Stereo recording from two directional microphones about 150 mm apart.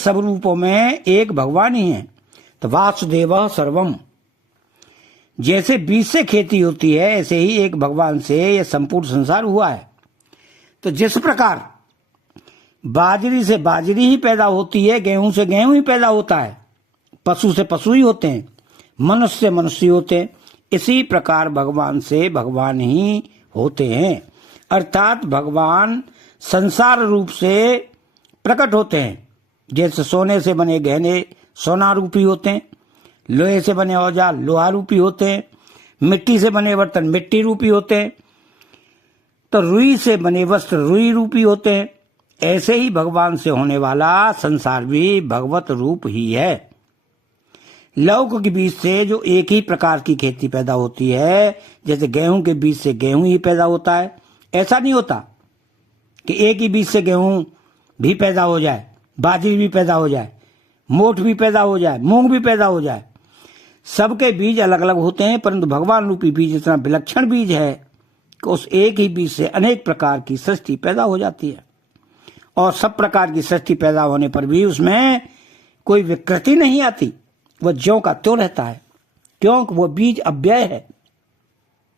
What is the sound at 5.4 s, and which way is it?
A man's voice, 25° right (ahead or behind).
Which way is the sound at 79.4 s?
40° right (ahead or behind).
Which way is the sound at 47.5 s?
25° right (ahead or behind).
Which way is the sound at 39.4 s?
15° right (ahead or behind).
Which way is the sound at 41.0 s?
20° right (ahead or behind).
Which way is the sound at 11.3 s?
20° right (ahead or behind).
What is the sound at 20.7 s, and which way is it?
Speech, 35° right (ahead or behind).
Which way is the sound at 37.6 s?
25° right (ahead or behind).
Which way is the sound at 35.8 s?
20° right (ahead or behind).